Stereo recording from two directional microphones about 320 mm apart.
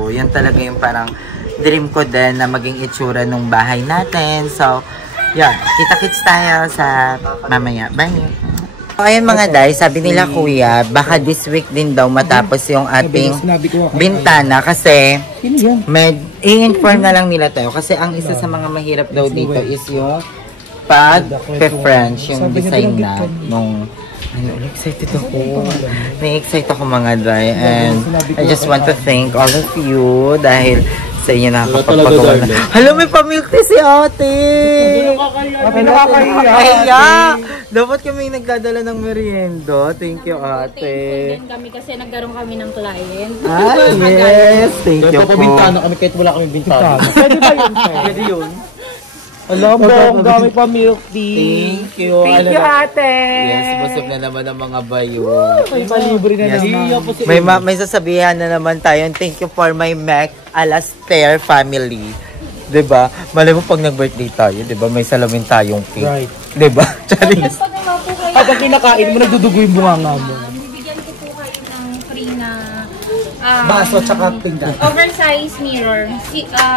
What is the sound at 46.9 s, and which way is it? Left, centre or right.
Speech, centre.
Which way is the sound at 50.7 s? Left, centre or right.
Left.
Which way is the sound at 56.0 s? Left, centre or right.
Left.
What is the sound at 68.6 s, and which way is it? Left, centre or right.
Speech, centre.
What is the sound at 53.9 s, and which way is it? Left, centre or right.
Speech, centre.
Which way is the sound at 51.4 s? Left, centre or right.
Centre.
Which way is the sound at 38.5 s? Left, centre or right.
Centre.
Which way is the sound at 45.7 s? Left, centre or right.
Left.